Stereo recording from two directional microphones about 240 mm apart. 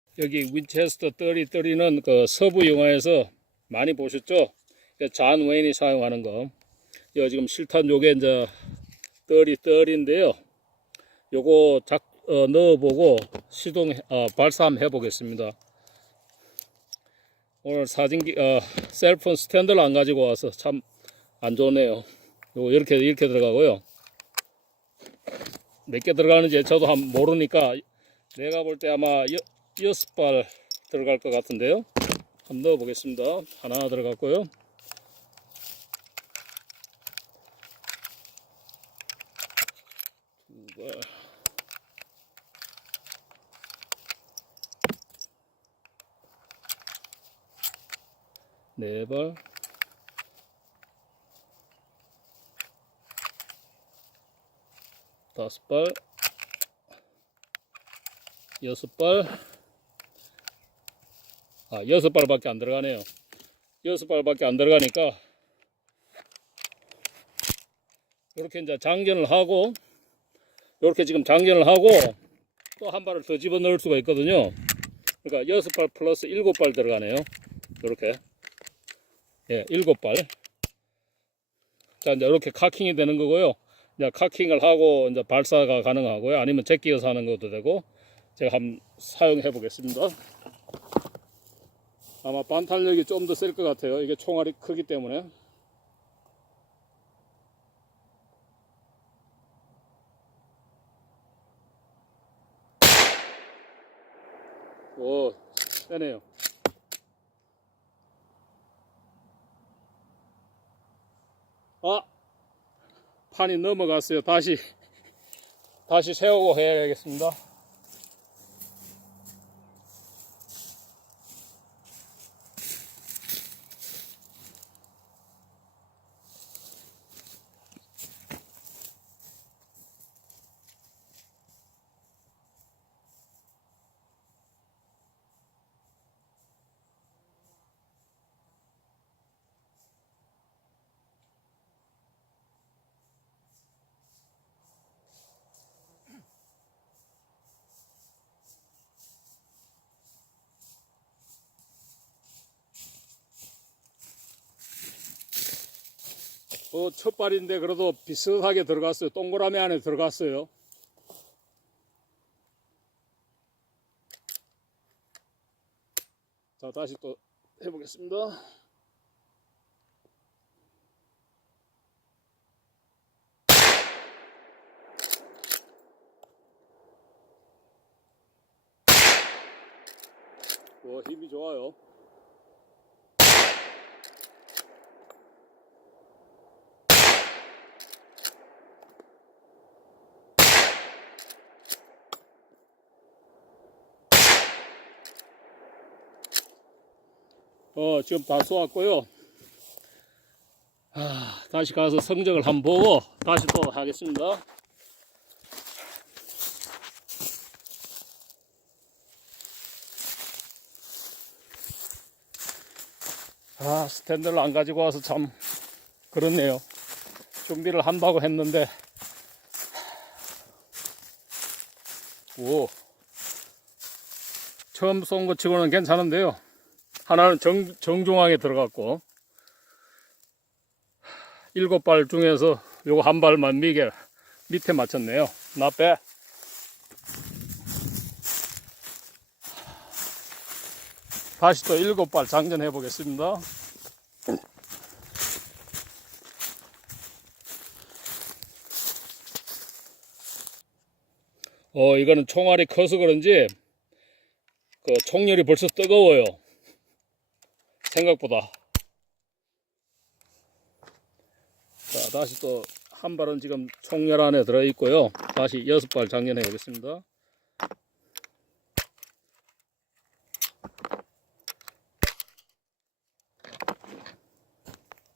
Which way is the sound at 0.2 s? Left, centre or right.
Right.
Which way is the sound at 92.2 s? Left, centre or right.
Centre.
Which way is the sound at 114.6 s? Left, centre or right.
Centre.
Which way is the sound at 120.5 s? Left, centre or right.
Centre.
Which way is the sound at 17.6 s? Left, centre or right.
Right.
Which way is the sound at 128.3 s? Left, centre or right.
Right.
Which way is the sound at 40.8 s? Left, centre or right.
Right.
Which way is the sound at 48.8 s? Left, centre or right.
Right.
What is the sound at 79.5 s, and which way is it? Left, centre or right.
Speech, right.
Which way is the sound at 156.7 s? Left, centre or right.
Centre.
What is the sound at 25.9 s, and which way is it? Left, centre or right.
Speech, right.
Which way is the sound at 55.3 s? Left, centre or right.
Right.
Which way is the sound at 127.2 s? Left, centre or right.
Right.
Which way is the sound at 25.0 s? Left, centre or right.
Right.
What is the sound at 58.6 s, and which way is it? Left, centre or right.
Speech, right.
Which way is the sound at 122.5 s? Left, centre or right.
Right.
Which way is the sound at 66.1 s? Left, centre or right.
Right.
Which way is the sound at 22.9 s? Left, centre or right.
Right.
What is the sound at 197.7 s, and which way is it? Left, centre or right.
Speech, centre.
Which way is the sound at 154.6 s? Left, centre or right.
Right.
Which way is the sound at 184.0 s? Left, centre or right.
Centre.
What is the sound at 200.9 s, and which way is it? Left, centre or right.
Speech, centre.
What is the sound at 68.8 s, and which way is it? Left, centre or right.
Speech, right.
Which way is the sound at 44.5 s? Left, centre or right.
Centre.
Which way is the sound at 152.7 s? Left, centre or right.
Right.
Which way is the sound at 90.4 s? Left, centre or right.
Right.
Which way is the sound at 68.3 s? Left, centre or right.
Right.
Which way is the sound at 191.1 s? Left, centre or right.
Centre.